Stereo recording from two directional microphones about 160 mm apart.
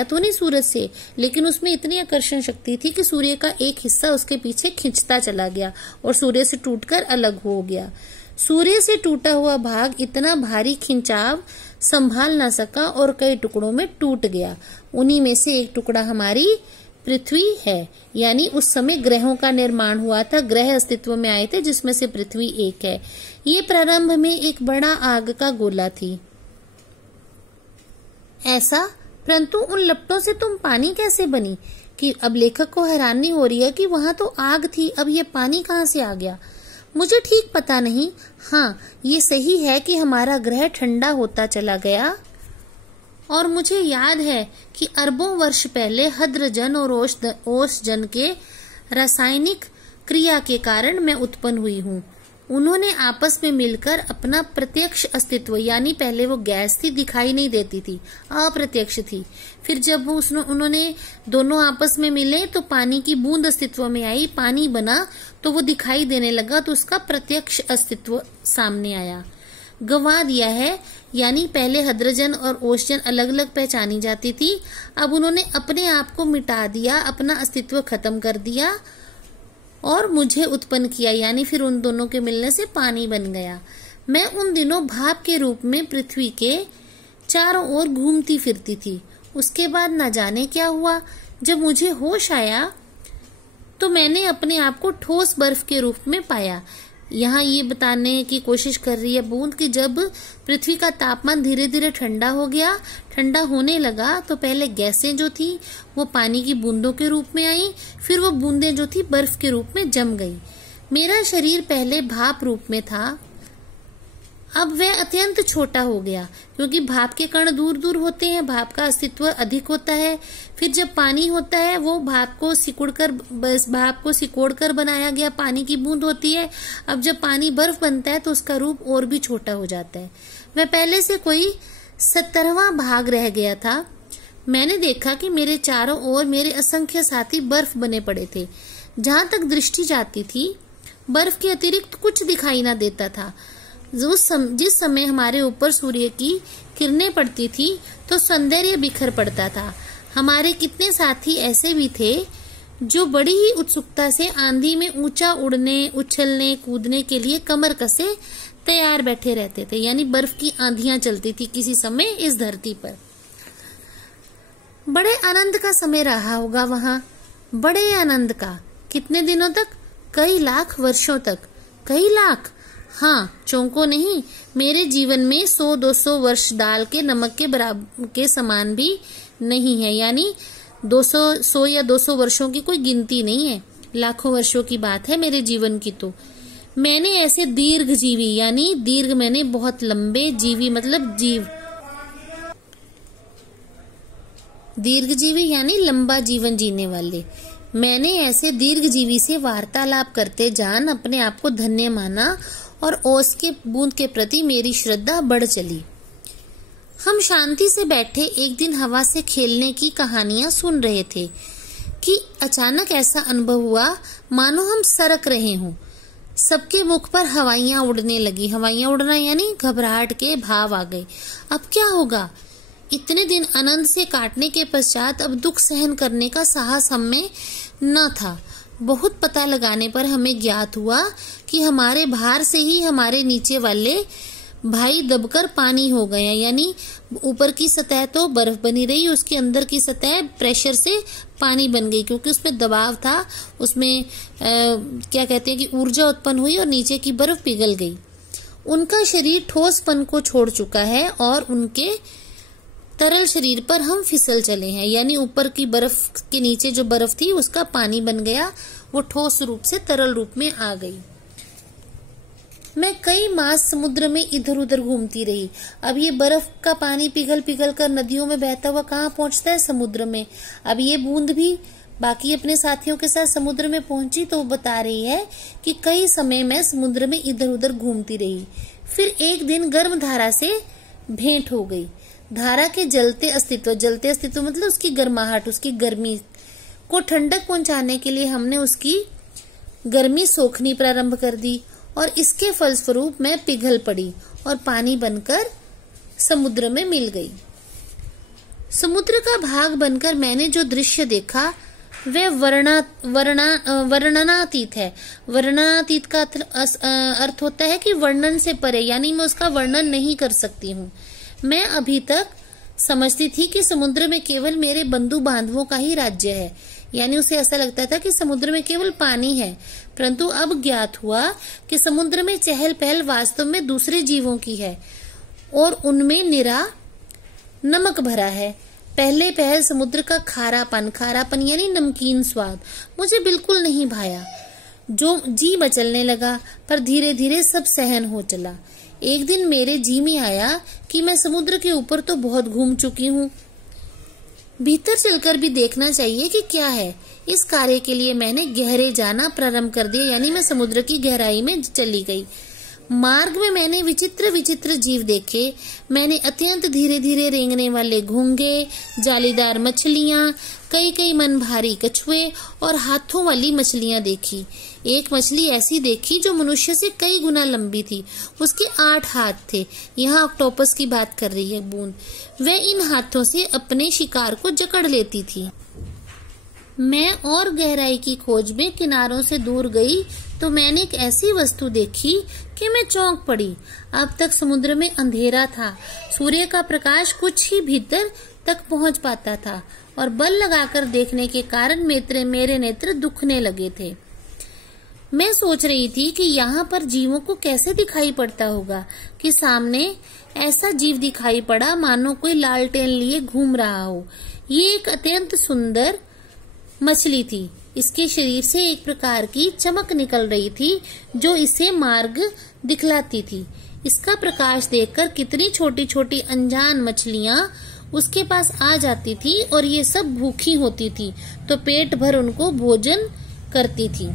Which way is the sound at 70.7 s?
25° left (ahead or behind).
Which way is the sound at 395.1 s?
30° left (ahead or behind).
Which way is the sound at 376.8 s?
30° left (ahead or behind).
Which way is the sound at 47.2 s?
20° left (ahead or behind).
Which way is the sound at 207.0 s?
20° left (ahead or behind).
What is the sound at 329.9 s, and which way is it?
A woman's voice, 15° left (ahead or behind).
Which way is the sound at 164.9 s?
20° left (ahead or behind).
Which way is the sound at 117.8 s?
25° left (ahead or behind).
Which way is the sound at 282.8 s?
15° left (ahead or behind).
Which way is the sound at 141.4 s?
25° left (ahead or behind).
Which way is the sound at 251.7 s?
30° left (ahead or behind).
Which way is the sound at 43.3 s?
25° left (ahead or behind).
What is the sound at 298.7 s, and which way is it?
Speech, 15° left (ahead or behind).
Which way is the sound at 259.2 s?
20° left (ahead or behind).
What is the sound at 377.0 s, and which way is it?
A woman's voice, 30° left (ahead or behind).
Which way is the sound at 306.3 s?
10° left (ahead or behind).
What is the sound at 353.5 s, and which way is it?
A woman's voice, 20° left (ahead or behind).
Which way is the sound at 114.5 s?
25° left (ahead or behind).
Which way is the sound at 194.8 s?
20° left (ahead or behind).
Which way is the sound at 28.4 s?
20° left (ahead or behind).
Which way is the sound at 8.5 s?
15° left (ahead or behind).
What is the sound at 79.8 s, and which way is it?
A woman's voice, 25° left (ahead or behind).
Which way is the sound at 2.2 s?
25° left (ahead or behind).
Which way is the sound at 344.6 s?
15° left (ahead or behind).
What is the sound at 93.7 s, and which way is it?
A woman's voice, 25° left (ahead or behind).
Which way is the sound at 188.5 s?
35° left (ahead or behind).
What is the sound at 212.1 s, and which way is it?
A woman's voice, 20° left (ahead or behind).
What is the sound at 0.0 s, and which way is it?
A woman's voice, 20° left (ahead or behind).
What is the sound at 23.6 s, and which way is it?
A woman's voice, 20° left (ahead or behind).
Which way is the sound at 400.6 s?
30° left (ahead or behind).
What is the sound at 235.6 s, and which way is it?
A woman's voice, 25° left (ahead or behind).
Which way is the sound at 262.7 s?
15° left (ahead or behind).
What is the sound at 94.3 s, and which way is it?
A woman's voice, 25° left (ahead or behind).